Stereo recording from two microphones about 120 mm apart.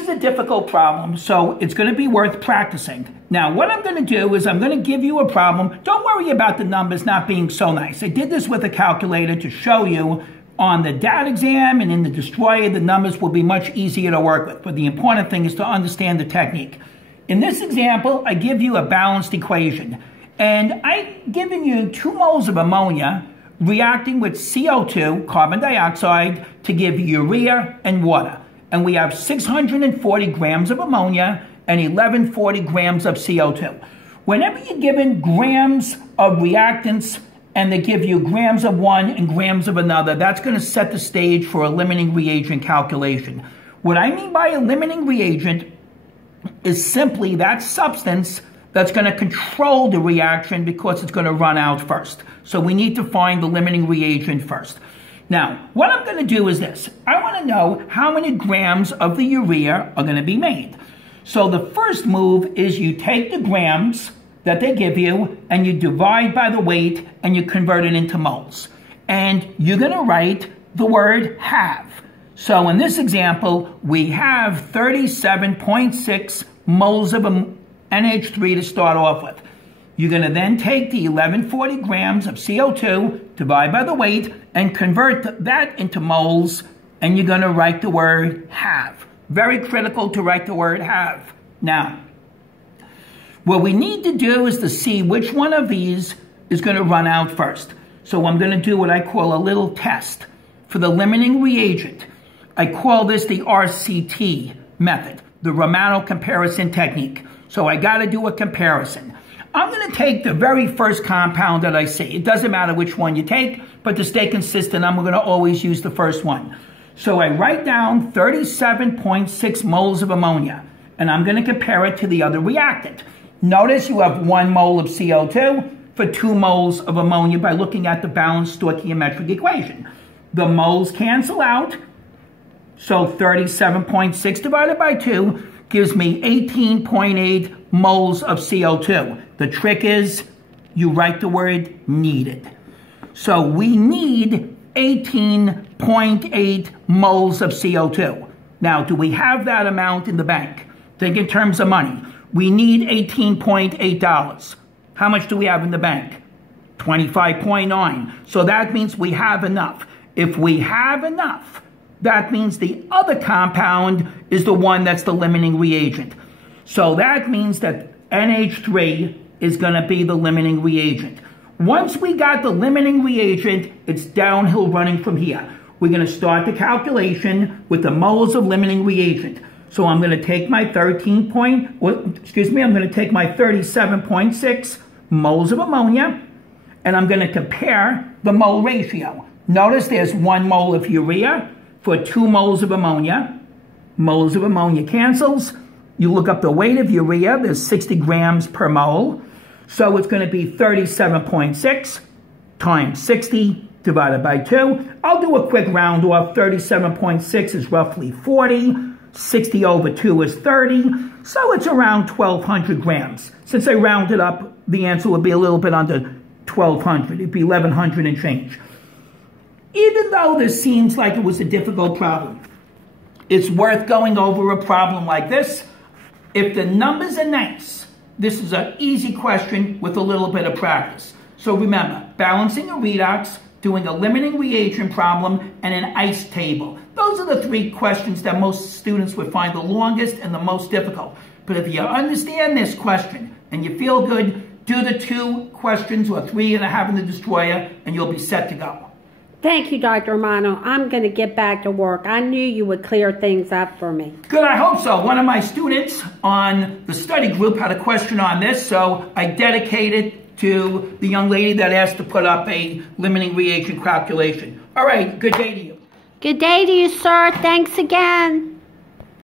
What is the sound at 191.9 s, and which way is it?
Speech, 40° right (ahead or behind).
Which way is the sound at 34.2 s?
60° right (ahead or behind).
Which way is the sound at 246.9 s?
20° left (ahead or behind).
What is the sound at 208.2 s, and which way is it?
A woman's voice, 25° right (ahead or behind).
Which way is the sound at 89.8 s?
15° right (ahead or behind).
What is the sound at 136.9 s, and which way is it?
Speech, 50° right (ahead or behind).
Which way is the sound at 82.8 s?
50° right (ahead or behind).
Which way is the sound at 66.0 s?
45° right (ahead or behind).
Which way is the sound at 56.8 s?
85° right.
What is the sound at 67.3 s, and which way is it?
Speech, 50° right (ahead or behind).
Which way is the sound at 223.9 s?
15° left (ahead or behind).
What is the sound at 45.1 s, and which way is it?
Speech, 25° right (ahead or behind).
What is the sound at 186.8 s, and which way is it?
Speech, 40° right (ahead or behind).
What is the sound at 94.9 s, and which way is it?
Speech, 30° right (ahead or behind).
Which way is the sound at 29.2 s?
45° right (ahead or behind).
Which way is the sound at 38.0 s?
65° right (ahead or behind).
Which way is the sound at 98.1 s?
45° right (ahead or behind).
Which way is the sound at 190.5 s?
55° right (ahead or behind).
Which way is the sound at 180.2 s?
40° right (ahead or behind).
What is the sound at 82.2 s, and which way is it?
Speech, 60° right (ahead or behind).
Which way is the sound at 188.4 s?
50° right (ahead or behind).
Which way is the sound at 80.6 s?
25° right (ahead or behind).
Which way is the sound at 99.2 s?
30° right (ahead or behind).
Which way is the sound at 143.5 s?
25° right (ahead or behind).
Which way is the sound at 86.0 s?
55° right (ahead or behind).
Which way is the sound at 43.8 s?
40° right (ahead or behind).